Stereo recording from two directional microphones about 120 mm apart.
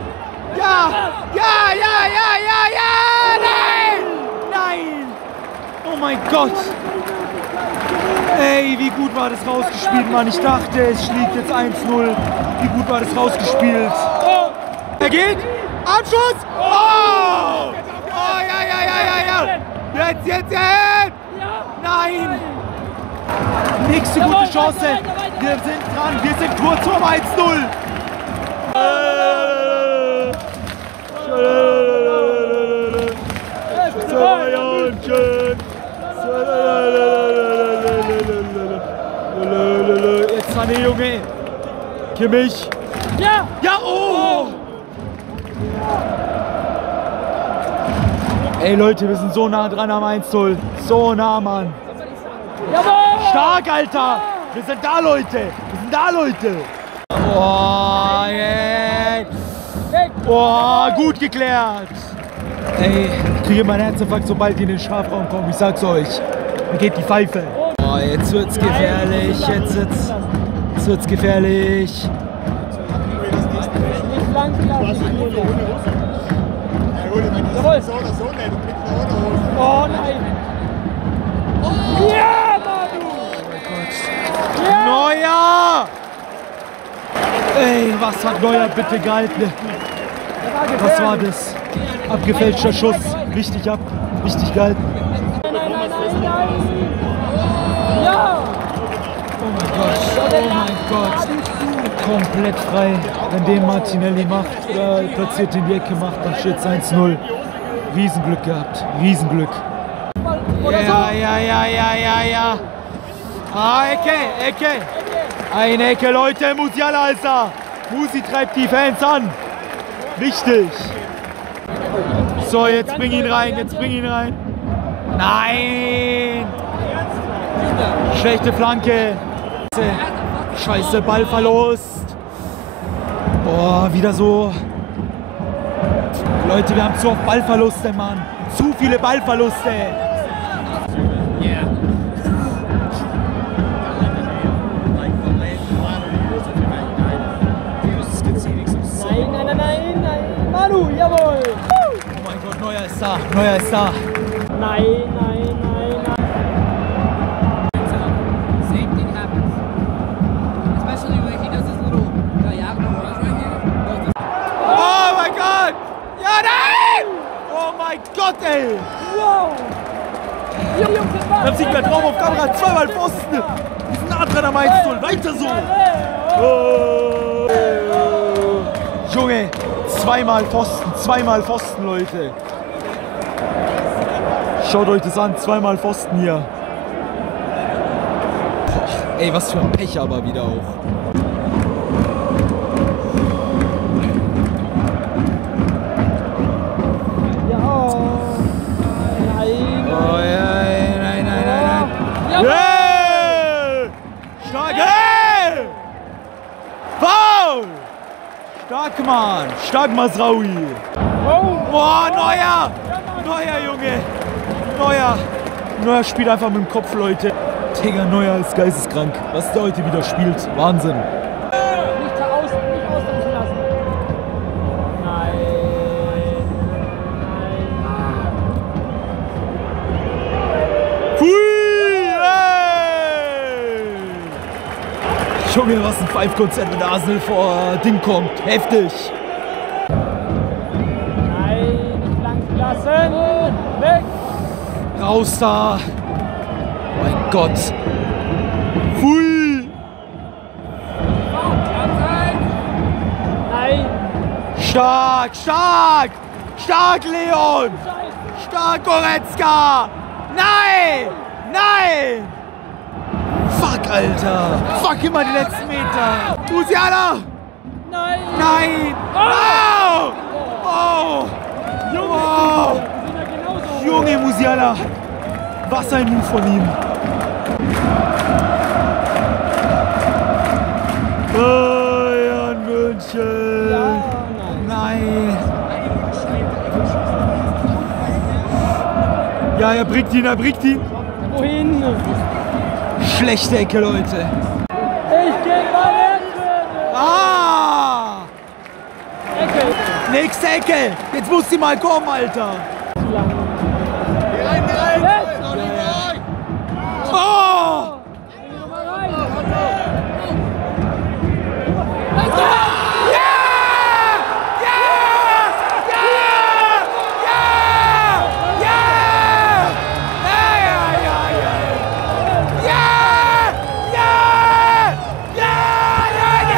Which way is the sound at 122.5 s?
15° right (ahead or behind).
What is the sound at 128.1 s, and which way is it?
Speech, 15° right (ahead or behind).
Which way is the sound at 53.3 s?
15° right (ahead or behind).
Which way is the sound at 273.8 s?
15° right (ahead or behind).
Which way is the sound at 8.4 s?
20° right (ahead or behind).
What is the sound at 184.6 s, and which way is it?
Speech, 15° right (ahead or behind).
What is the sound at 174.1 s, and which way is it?
A man's voice, 5° right (ahead or behind).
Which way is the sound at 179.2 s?
25° right (ahead or behind).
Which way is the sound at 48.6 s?
20° right (ahead or behind).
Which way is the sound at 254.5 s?
10° right (ahead or behind).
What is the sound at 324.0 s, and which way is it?
Crowd, 10° right (ahead or behind).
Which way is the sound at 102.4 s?
15° right (ahead or behind).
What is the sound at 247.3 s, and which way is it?
Speech, 15° right (ahead or behind).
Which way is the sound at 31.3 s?
10° right (ahead or behind).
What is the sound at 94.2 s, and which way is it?
Speech, 15° right (ahead or behind).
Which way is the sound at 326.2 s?
30° right (ahead or behind).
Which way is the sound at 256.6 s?
10° right (ahead or behind).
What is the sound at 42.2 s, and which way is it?
A man's voice, 15° right (ahead or behind).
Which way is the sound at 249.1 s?
10° right (ahead or behind).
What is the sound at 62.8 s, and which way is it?
A man's voice, 15° right (ahead or behind).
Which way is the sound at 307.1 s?
20° right (ahead or behind).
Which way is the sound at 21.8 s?
15° right (ahead or behind).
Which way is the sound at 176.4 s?
10° right (ahead or behind).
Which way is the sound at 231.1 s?
5° right (ahead or behind).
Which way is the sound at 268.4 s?
15° right (ahead or behind).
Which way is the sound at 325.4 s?
25° right (ahead or behind).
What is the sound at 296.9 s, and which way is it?
Groan, 20° right (ahead or behind).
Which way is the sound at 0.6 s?
5° right (ahead or behind).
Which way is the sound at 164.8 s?
15° right (ahead or behind).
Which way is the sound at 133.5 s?
15° right (ahead or behind).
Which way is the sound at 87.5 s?
10° right (ahead or behind).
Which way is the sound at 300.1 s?
10° right (ahead or behind).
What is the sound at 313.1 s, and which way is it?
Crowd, 15° right (ahead or behind).